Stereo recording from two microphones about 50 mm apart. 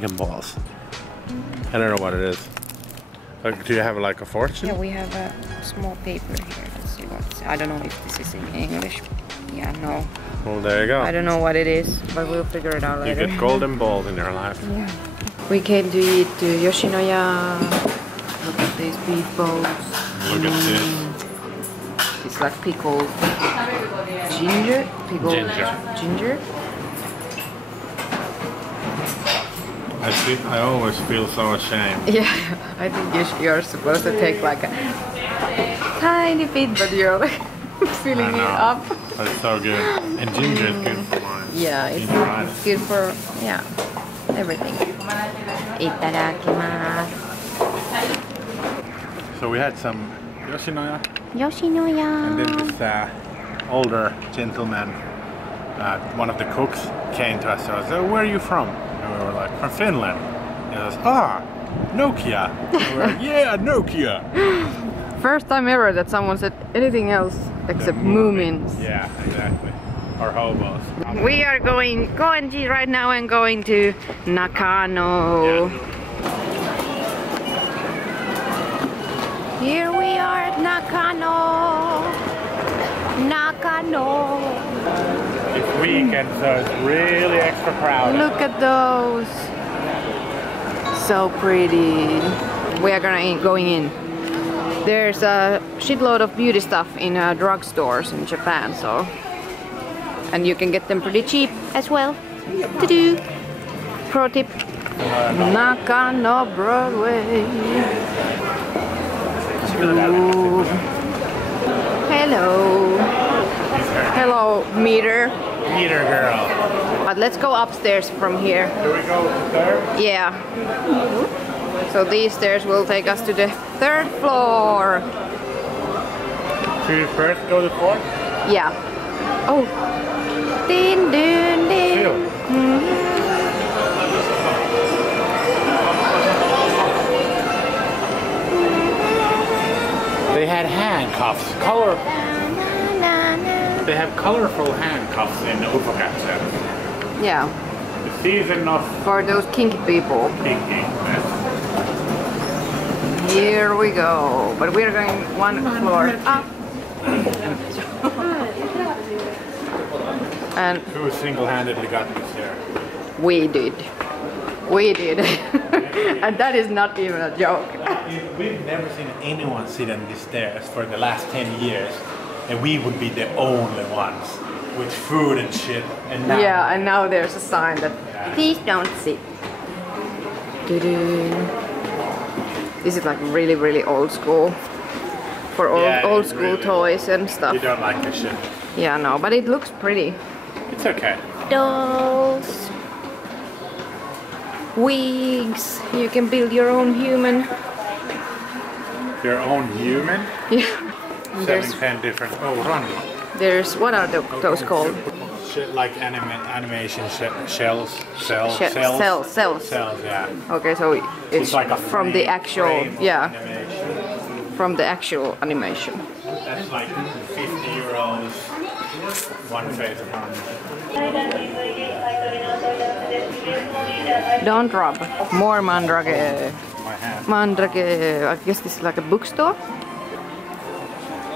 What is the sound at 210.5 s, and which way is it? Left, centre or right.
Speech, centre.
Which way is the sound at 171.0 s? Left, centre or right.
Centre.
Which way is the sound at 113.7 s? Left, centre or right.
Centre.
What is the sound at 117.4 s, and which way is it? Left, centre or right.
Speech, centre.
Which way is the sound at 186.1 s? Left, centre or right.
Centre.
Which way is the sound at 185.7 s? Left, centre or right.
Centre.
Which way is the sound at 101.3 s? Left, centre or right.
Left.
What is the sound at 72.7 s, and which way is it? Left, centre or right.
Speech, left.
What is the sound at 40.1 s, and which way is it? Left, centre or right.
Speech, right.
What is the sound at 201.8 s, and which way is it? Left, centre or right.
Speech, centre.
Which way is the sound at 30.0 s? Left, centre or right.
Right.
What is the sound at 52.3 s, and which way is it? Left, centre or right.
Mechanisms, right.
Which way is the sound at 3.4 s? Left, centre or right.
Centre.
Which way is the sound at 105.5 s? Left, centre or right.
Centre.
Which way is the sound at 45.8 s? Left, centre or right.
Centre.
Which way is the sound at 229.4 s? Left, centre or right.
Left.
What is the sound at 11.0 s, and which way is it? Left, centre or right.
Speech, centre.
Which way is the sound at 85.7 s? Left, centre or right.
Right.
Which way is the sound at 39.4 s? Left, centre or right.
Right.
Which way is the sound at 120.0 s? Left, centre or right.
Left.